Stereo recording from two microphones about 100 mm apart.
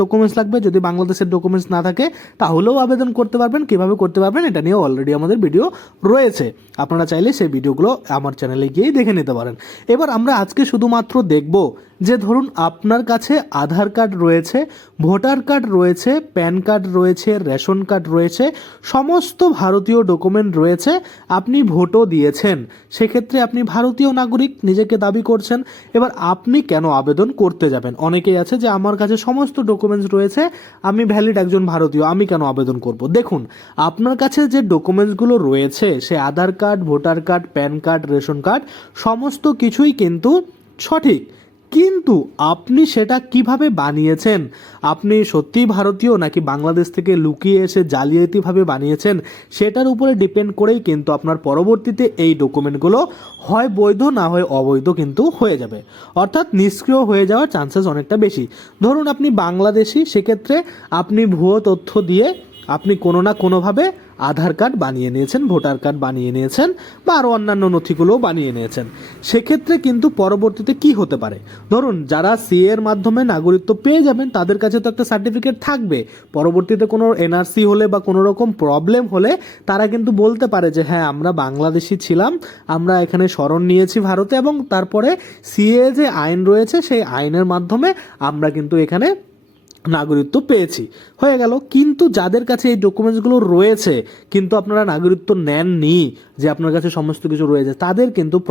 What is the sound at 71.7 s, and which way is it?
Speech, 30° left (ahead or behind).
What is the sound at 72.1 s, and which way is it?
Speech, 45° left (ahead or behind).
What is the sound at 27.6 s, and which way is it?
Speech, 45° left (ahead or behind).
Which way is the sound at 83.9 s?
30° left (ahead or behind).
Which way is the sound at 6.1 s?
45° left (ahead or behind).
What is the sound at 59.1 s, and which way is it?
Speech, 40° left (ahead or behind).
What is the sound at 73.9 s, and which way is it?
Speech, 50° left (ahead or behind).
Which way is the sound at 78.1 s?
15° left (ahead or behind).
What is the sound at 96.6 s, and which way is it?
Speech, 25° left (ahead or behind).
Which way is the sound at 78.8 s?
50° left (ahead or behind).